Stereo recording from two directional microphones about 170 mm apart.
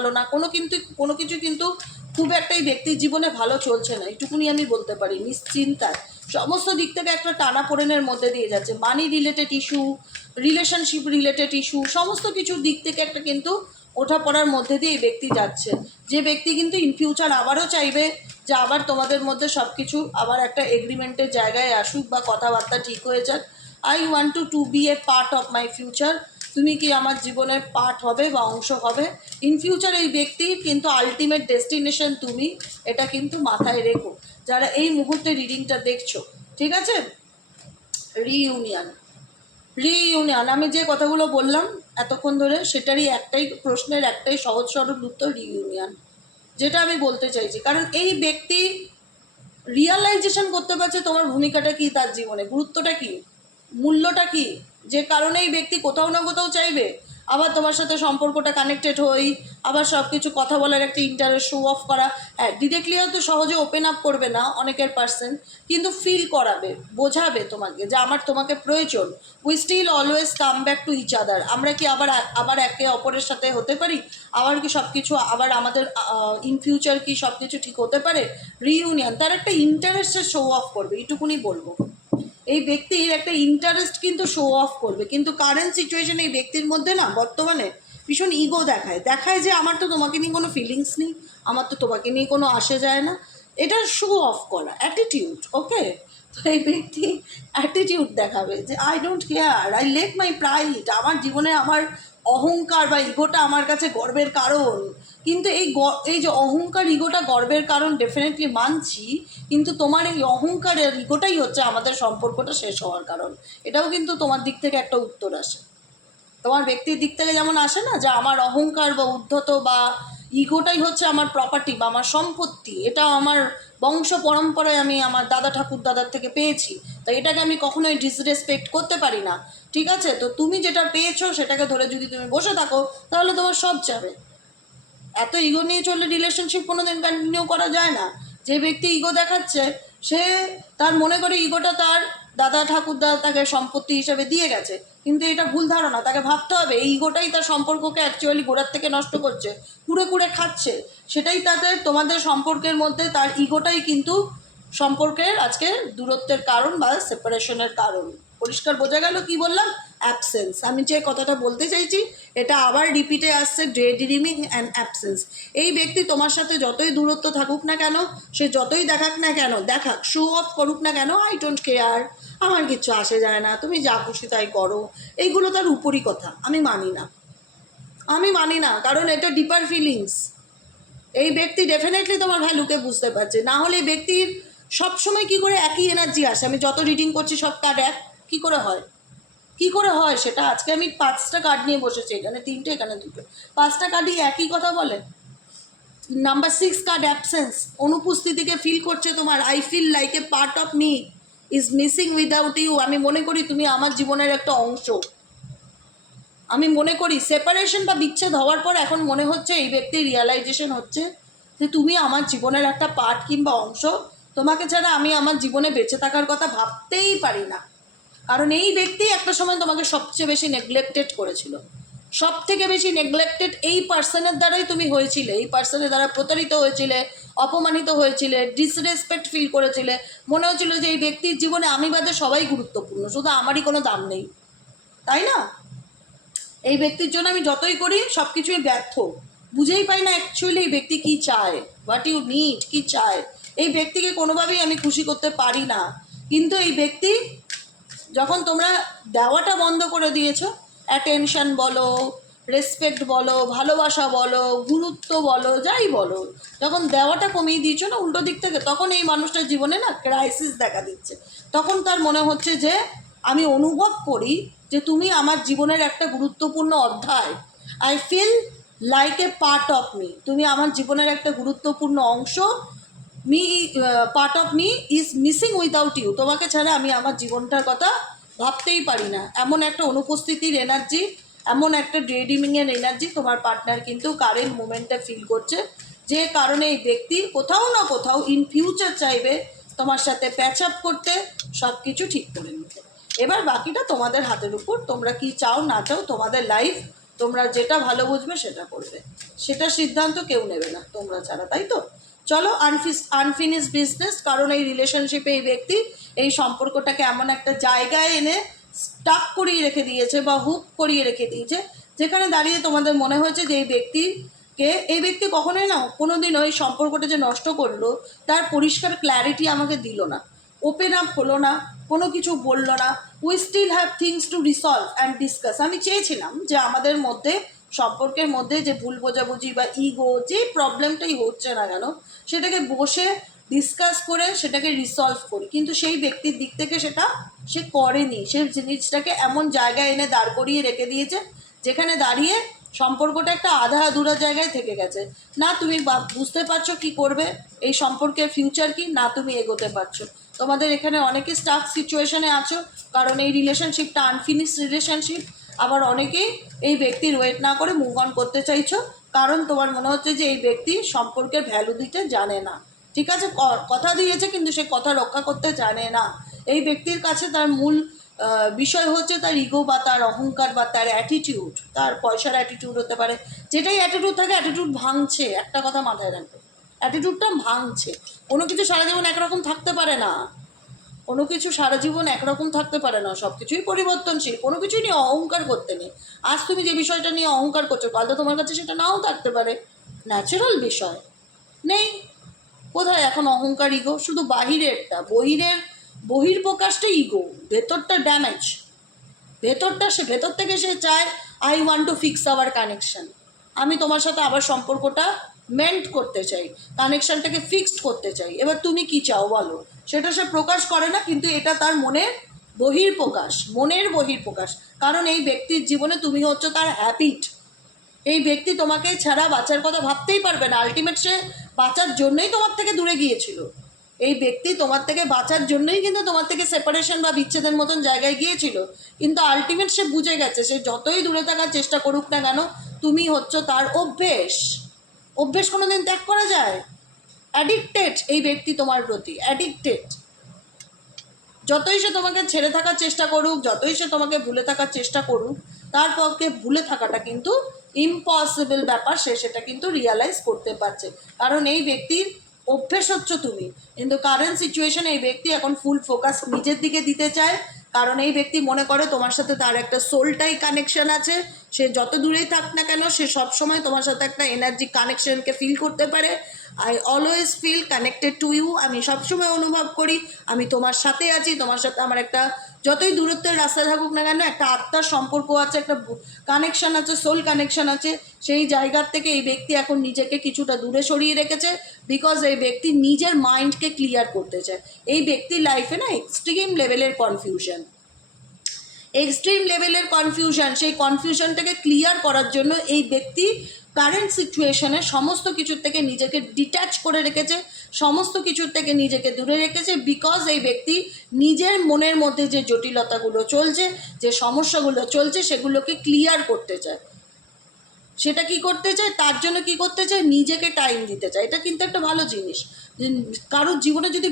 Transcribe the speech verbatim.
ভালো না, কোনো কিন্তু কোনো কিছু কিন্তু খুব একটা এই ব্যক্তির জীবনে ভালো চলছে না, এইটুকুনি আমি বলতে পারি। নিশ্চিন্তায় সমস্ত দিক থেকে একটা টানাপোড়েনের মধ্যে দিয়ে যাচ্ছে। মানি related issue, relationship related issue, সমস্ত কিছুর দিক থেকে একটা কিন্তু ওঠা পড়ার মধ্যে দিয়ে এই ব্যক্তি যাচ্ছে। যে ব্যক্তি কিন্তু ইন ফিউচার আবারও চাইবে যে আবার তোমাদের মধ্যে সব কিছু আবার একটা এগ্রিমেন্টের জায়গায় আসুক বা কথাবার্তা ঠিক হয়ে যাক। I want to two B A part of my future, তুমি কি আমার জীবনের পার্ট হবে বা অংশ হবে ইন ফিউচার। এই ব্যক্তির কিন্তু আলটিমেট ডেস্টিনেশন তুমি, এটা কিন্তু মাথায় রেখো যারা এই মুহূর্তে রিডিংটা দেখছো, ঠিক আছে। রিইউনিয়ন, রিইউনিয়ন আমি যে কথাগুলো বললাম এতক্ষণ ধরে সেটারই একটাই প্রশ্নের একটাই সহজ সরল উত্তর, রিইউনিয়ন। যেটা আমি বলতে চাইছি, কারণ এই ব্যক্তি রিয়ালাইজেশন করতে পারছে তোমার ভূমিকাটা কি তার জীবনে, গুরুত্বটা কি, মূল্যটা কি, যে কারণে এই ব্যক্তি কোথাও না কোথাও চাইবে আবার তোমার সাথে সম্পর্কটা কানেক্টেড হই, আবার সব কিছু কথা বলার একটা ইন্টারেস্ট শো অফ করা। হ্যাঁ, ডিরেক্টলি হয়তো সহজে ওপেন আপ করবে না অনেকের পার্সন, কিন্তু ফিল করাবে, বোঝাবে তোমাকে যে আমার তোমাকে প্রয়োজন। We still always come back to each other, আমরা কি আবার আবার একে অপরের সাথে হতে পারি, আবার কি সব কিছু আবার আমাদের ইন ফিউচার কি সব কিছু ঠিক হতে পারে। রিইউনিয়ন তার একটা ইন্টারেস্টের শো অফ করবে, এইটুকুনি বলবো। এই ব্যক্তির একটা ইন্টারেস্ট কিন্তু শো অফ করবে, কিন্তু কারেন্ট সিচুয়েশনে এই ব্যক্তির মধ্যে না বর্তমানে ভীষণ ইগো দেখায় দেখায় যে আমার তো তোমাকে নিয়ে কোনো ফিলিংস নেই, আমার তো তোমাকে নিয়ে কোনো আসে যায় না, এটা শো অফ করা অ্যাটিটিউড। ওকে, তো এই ব্যক্তি অ্যাটিটিউড দেখাবে যে I don't care, I let my pride, আমার জীবনে আমার অহংকার বা ইগোটা আমার কাছে গর্বের কারণ। কিন্তু এই এই যে অহংকার ইগোটা গর্বের কারণ ডেফিনেটলি মানছি, কিন্তু তোমার এই অহংকারের ইগোটাই হচ্ছে আমাদের সম্পর্কটা শেষ হওয়ার কারণ। এটাও কিন্তু তোমার দিক থেকে একটা উত্তর আসে, তোমার ব্যক্তির দিক থেকে যেমন আসে না যে আমার অহংকার বা উদ্ধত বা ইগোটাই হচ্ছে আমার প্রপার্টি বা আমার সম্পত্তি, এটা আমার বংশ পরম্পরায় আমি আমার দাদা ঠাকুর দাদার থেকে পেয়েছি, তাই এটাকে আমি কখনোই ডিসরেসপেক্ট করতে পারি না, ঠিক আছে। তো তুমি যেটা পেয়েছো সেটাকে ধরে যদি তুমি বসে থাকো তাহলে তোমার সব যাবে। এত ইগো নিয়ে চললে রিলেশনশিপ কোনো দিন কন্টিনিউ করা যায় না। যে ব্যক্তি ইগো দেখাচ্ছে সে তার মনে করে ইগোটা তার দাদা ঠাকুর দাদা তাকে সম্পত্তি হিসেবে দিয়ে গেছে, কিন্তু এটা ভুল ধারণা। তাকে ভাবতে হবে এই ইগোটাই তার সম্পর্ককে অ্যাকচুয়ালি গোড়ার থেকে নষ্ট করছে, কুড়ে কুড়ে খাচ্ছে, সেটাই তাদের তোমাদের সম্পর্কের মধ্যে তার ইগোটাই কিন্তু সম্পর্কের আজকে দূরত্বের কারণ বা সেপারেশনের কারণ। পরিষ্কার বোঝা গেল কি বললাম? অ্যাবসেন্স। আমি যে কথাটা বলতে চাইছি এটা আবার রিপিটে আসছে, ডে ড্রিমিং অ্যান্ড অ্যাবসেন্স। এই ব্যক্তি তোমার সাথে যতই দূরত্ব থাকুক না কেন, সে যতই দেখাক না কেন, দেখাক শো অফ করুক না কেন, আই ডোন্ট কেয়ার, আমার কিচ্ছু আসে যায় না, তুমি যা খুশি তাই করো, এইগুলো তার উপরই কথা। আমি মানি না, আমি মানি না, কারণ এটা ডিপার ফিলিংস। এই ব্যক্তি ডেফিনেটলি তোমার ভ্যালুকে বুঝতে পারছে, না হলে ব্যক্তির সবসময় কী করে একই এনার্জি আসে? আমি যত রিডিং করছি সব কার্ড এক, কী করে হয়? কী করে হয় সেটা? আজকে আমি পাঁচটা কার্ড নিয়ে বসেছি, এখানে তিনটে এখানে দুটো, পাঁচটা কার্ডই একই কথা বলে। Number six card absence, অনুপস্থিতিকে feel করছে তোমার। I feel like a part of me is missing without you, আমি মনে করি তুমি আমার জীবনের একটা অংশ। আমি মনে করি সেপারেশন বা বিচ্ছেদ হওয়ার পর এখন মনে হচ্ছে এই ব্যক্তির রিয়ালাইজেশন হচ্ছে যে তুমি আমার জীবনের একটা পার্ট কিংবা অংশ, তোমাকে ছাড়া আমি আমার জীবনে বেঁচে থাকার কথা ভাবতেই পারি না। কারণ এই ব্যক্তি একটা সময় তোমাকে সবচেয়ে বেশি নেগলেক্টেড করেছিল, সব থেকে বেশি নেগলেক্টেড এই পার্সনের দ্বারাই তুমি হয়েছিলে, এই পার্সনের দ্বারা প্রতারিত হয়েছিলে, অপমানিত হয়েছিলে, ডিসরেসপেক্ট ফিল করেছিলে। মনে হচ্ছিল যে এই ব্যক্তির জীবনে আমি বাদে সবাই গুরুত্বপূর্ণ, শুধু আমারই কোনো দাম নেই, তাই না? এই ব্যক্তির জন্য আমি যতই করি সব কিছুই ব্যর্থ, বুঝেই পাই না অ্যাকচুয়ালি এই ব্যক্তি কী চায়, হোয়াট ইউ নিড, কী চায়। এই ব্যক্তিকে কোনোভাবেই আমি খুশি করতে পারি না। কিন্তু এই ব্যক্তি যখন তোমরা দেওয়াটা বন্ধ করে দিয়েছো, অ্যাটেনশন বলো, রেসপেক্ট বলো, ভালোবাসা বলো, গুরুত্ব বলো, যাই বলো, যখন দেওয়াটা কমিয়ে দিয়েছো না উল্টো দিক থেকে, তখন এই মানুষটার জীবনে না ক্রাইসিস দেখা দিচ্ছে। তখন তার মনে হচ্ছে যে আমি অনুভব করি যে তুমি আমার জীবনের একটা গুরুত্বপূর্ণ অধ্যায়। I feel like a part of me, তুমি আমার জীবনের একটা গুরুত্বপূর্ণ অংশ, me part of me is missing without you. তোমাকে ছাড়া আমি আমার জীবনটার কথা ভাবতেই পারি না। এমন একটা অনুপস্থিতির এনার্জি, এমন একটা ড্রেডিমিংয়ের এনার্জি তোমার পার্টনার কিন্তু কারেন্ট মোমেন্টে ফিল করছে, যে কারণে এই ব্যক্তি কোথাও না কোথাও ইন ফিউচার চাইবে তোমার সাথে প্যাচ আপ করতে, সব কিছু ঠিক করে নিতে। এবার বাকিটা তোমাদের হাতের উপর, তোমরা কি চাও না চাও, তোমাদের লাইফ তোমরা যেটা ভালো বুঝবে সেটা করবে, সেটা সিদ্ধান্ত কেউ নেবে না তোমরা ছাড়া, তাই তো? চলো, আনফিস আনফিনিশ বিজনেস, কারণ এই রিলেশনশিপে এই ব্যক্তি এই সম্পর্কটাকে এমন একটা জায়গায় এনে স্টাক করিয়ে রেখে দিয়েছে বা হুক করিয়ে রেখে দিয়েছে, যেখানে দাঁড়িয়ে তোমাদের মনে হয়েছে যে এই ব্যক্তিকে এই ব্যক্তি কখনোই না কোনো দিন ওই সম্পর্কটা যে নষ্ট করলো তার পরিষ্কার ক্ল্যারিটি আমাকে দিল না, ওপেন আপ হলো না, কোনো কিছু বললো না। We still have things to resolve and discuss. আমি চেয়েছিলাম যে আমাদের মধ্যে সম্পর্কের মধ্যে যে ভুল বোঝাবুঝি বা ইগো, যে প্রবলেমটাই হচ্ছে না কেন, সেটাকে বসে ডিসকাস করে সেটাকে রিসলভ করি, কিন্তু সেই ব্যক্তির দিক থেকে সেটা সে করেনি। সে জিনিসটাকে এমন জায়গায় এনে দাঁড় করিয়ে রেখে দিয়েছে যেখানে দাঁড়িয়ে সম্পর্কটা একটা আধা আধুরা জায়গায় থেকে গেছে। না তুমি বুঝতে পারছো কি করবে, এই সম্পর্কের ফিউচার কি, না তুমি এগোতে পারছো। তোমাদের এখানে অনেকে স্টাক সিচুয়েশনে আছো, কারণ এই রিলেশনশিপটা আনফিনিশ রিলেশনশিপ। আবার অনেকেই এই ব্যক্তির ওয়েট না করে মুভ অন করতে চাইছো, কারণ তোমার মনে হচ্ছে যে এই ব্যক্তি সম্পর্কের ভ্যালু দিতে জানে না। ঠিক আছে, কথা দিয়েছে কিন্তু সে কথা রক্ষা করতে জানে না। এই ব্যক্তির কাছে তার মূল বিষয় হচ্ছে তার ইগো বা তার অহংকার বা তার অ্যাটিটিউড, তার পয়সার অ্যাটিটিউড হতে পারে। যেটাই অ্যাটিটিউড থাকে, অ্যাটিটিউড ভাঙছে, একটা কথা মাথায় রাখবে, অ্যাটিটিউডটা ভাঙছে। কোনো কিছু সারা জীবন একরকম থাকতে পারে না, কোনো কিছু সারা জীবন একরকম থাকতে পারে না, সব কিছুই পরিবর্তনশীল। কোনো কিছুই নিয়ে অহংকার করতে নেই। আজ তুমি যে বিষয়টা নিয়ে অহংকার করছো, কাল তো তোমার কাছে সেটা নাও থাকতে পারে, ন্যাচারাল বিষয় নেই। কোথায় এখন অহংকার, ইগো? শুধু বাহিরেরটা, বহিরের বহির্প্রকাশটা ইগো, ভেতরটা ড্যামেজ। ভেতরটা সে ভেতর থেকে সে চায় I want to fix hour connection, আমি তোমার সাথে আবার সম্পর্কটা মেন্ট করতে চাই, কানেকশানটাকে ফিক্সড করতে চাই। এবার তুমি কি চাও বলো, সেটা সে প্রকাশ করে না, কিন্তু এটা তার মনের বহির্প্রকাশ, মনের বহির্প্রকাশ। কারণ এই ব্যক্তির জীবনে তুমি হচ্ছে তার হ্যাবিট। এই ব্যক্তি তোমাকে ছাড়া বাঁচার কথা ভাবতেই পারবে না। আলটিমেট সে বাঁচার জন্যই তোমার থেকে দূরে গিয়েছিল। এই ব্যক্তি তোমার থেকে বাঁচার জন্যই কিন্তু তোমার থেকে সেপারেশন বা বিচ্ছেদের মতন জায়গায় গিয়েছিল, কিন্তু আলটিমেট সে বুঝে গেছে সে যতই দূরে থাকার চেষ্টা করুক না কেন, তুমি হচ্ছে তার অভ্যেস। অভ্যেস কোনো দিন ত্যাগ করা যায়? অ্যাডিক্টেড এই ব্যক্তি তোমার প্রতি, অ্যাডিক্টেড। যতই সে তোমাকে ছেড়ে থাকার চেষ্টা করুক, যতই সে তোমাকে ভুলে থাকার চেষ্টা করুক, তার পক্ষে ভুলে থাকাটা কিন্তু ইম্পসিবল ব্যাপার। সে সেটা কিন্তু রিয়ালাইজ করতে পারছে, কারণ এই ব্যক্তির অভ্যেস হচ্ছে তুমি। কিন্তু কারেন্ট সিচুয়েশনে এই ব্যক্তি এখন ফুল ফোকাস নিজের দিকে দিতে চায়, কারণ এই ব্যক্তি মনে করে তোমার সাথে তার একটা সোলটাই কানেকশন আছে। সে যত দূরেই থাক না কেন, সে সবসময় তোমার সাথে একটা এনার্জি কানেকশনকে ফিল করতে পারে। I always feel connected to you, আমি সবসময় অনুভব করি আমি তোমার সাথে আছি, তোমার সাথে আমার একটা যতই দূরত্বের রাস্তা থাকুক না কেন একটা আত্মার সম্পর্ক আছে, একটা কানেকশান আছে, সোল কানেকশান আছে। সেই জায়গার থেকে এই ব্যক্তি এখন নিজেকে কিছুটা দূরে সরিয়ে রেখেছে, বিকজ এই ব্যক্তি নিজের মাইন্ডকে ক্লিয়ার করতে চায়। এই ব্যক্তির লাইফে না এক্সট্রিম লেভেলের কনফিউশন, এক্সট্রিম লেভেলের কনফিউশন। সেই কনফিউশনটাকে ক্লিয়ার করার জন্য এই ব্যক্তি কারেন্ট সিচুয়েশনে সমস্ত কিছুর থেকে নিজেকে ডিট্যাচ করে রেখেছে, সমস্ত কিছুর থেকে নিজেকে দূরে রেখেছে, বিকজ এই ব্যক্তি নিজের মনের মধ্যে যে জটিলতাগুলো চলছে, যে সমস্যাগুলো চলছে, সেগুলোকে ক্লিয়ার করতে চায়। সেটা কি করতে চায়? তার জন্য কি করতে চায়? নিজেকে টাইম দিতে চায়। এটা কিন্তু একটা ভালো জিনিস। কারোর জীবনে যদি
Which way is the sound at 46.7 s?
40° left (ahead or behind).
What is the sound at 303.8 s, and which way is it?
A woman's voice, 40° left (ahead or behind).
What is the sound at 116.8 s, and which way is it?
A woman's voice, 40° left (ahead or behind).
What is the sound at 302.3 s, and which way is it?
A woman's voice, 35° left (ahead or behind).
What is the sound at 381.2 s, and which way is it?
A woman's voice, 40° left (ahead or behind).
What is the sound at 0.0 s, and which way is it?
Speech, 35° left (ahead or behind).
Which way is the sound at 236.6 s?
35° left (ahead or behind).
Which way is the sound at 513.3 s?
45° left (ahead or behind).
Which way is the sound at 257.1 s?
40° left (ahead or behind).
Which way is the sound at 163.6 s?
50° left (ahead or behind).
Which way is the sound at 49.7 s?
35° left (ahead or behind).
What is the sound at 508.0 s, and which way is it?
A woman's voice, 40° left (ahead or behind).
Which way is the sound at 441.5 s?
40° left (ahead or behind).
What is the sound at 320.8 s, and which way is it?
A woman's voice, 35° left (ahead or behind).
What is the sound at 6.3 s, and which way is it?
Speech, 35° left (ahead or behind).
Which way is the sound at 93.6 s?
45° left (ahead or behind).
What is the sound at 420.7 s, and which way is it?
A woman's voice, 35° left (ahead or behind).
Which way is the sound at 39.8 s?
35° left (ahead or behind).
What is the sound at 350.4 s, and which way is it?
A woman's voice, 35° left (ahead or behind).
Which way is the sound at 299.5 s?
35° left (ahead or behind).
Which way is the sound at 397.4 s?
40° left (ahead or behind).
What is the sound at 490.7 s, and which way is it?
A woman's voice, 40° left (ahead or behind).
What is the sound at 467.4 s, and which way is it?
A woman's voice, 55° left (ahead or behind).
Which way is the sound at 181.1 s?
45° left (ahead or behind).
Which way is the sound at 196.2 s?
40° left (ahead or behind).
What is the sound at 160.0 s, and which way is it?
A woman's voice, 45° left (ahead or behind).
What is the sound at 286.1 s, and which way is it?
A woman's voice, 35° left (ahead or behind).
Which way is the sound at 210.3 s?
40° left (ahead or behind).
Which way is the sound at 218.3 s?
35° left (ahead or behind).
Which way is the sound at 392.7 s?
40° left (ahead or behind).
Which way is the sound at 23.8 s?
35° left (ahead or behind).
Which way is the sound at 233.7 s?
40° left (ahead or behind).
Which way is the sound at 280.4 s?
40° left (ahead or behind).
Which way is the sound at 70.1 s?
40° left (ahead or behind).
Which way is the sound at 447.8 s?
35° left (ahead or behind).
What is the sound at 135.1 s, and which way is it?
A woman's voice, 40° left (ahead or behind).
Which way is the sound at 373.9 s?
40° left (ahead or behind).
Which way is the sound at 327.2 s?
35° left (ahead or behind).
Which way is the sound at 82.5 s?
35° left (ahead or behind).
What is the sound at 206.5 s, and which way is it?
A woman's voice, 40° left (ahead or behind).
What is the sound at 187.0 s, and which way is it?
A woman's voice, 45° left (ahead or behind).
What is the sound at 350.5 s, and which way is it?
A woman's voice, 35° left (ahead or behind).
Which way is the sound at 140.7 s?
35° left (ahead or behind).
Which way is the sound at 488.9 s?
40° left (ahead or behind).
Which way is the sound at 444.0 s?
40° left (ahead or behind).